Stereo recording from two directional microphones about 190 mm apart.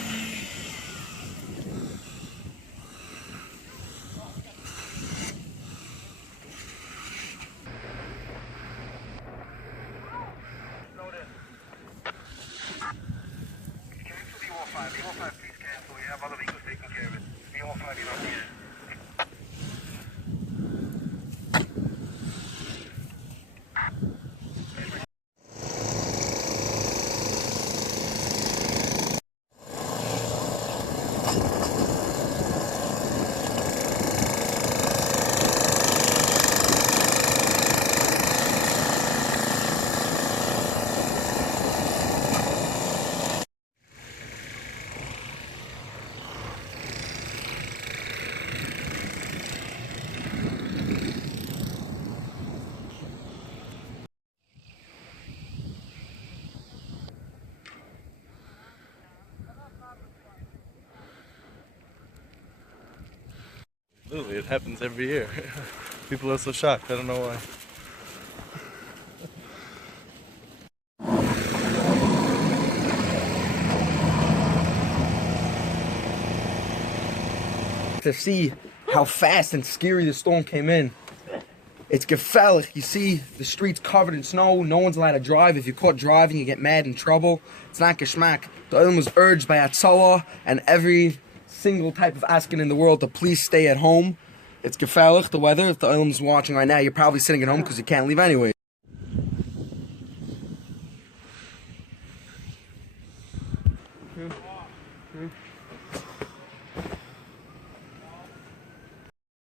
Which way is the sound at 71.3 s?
70° right (ahead or behind).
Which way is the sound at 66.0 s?
5° right (ahead or behind).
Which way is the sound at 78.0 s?
55° left (ahead or behind).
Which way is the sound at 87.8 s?
55° left (ahead or behind).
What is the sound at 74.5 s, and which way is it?
Vehicle, 45° right (ahead or behind).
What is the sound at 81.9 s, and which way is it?
Speech, 50° left (ahead or behind).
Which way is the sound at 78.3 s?
35° left (ahead or behind).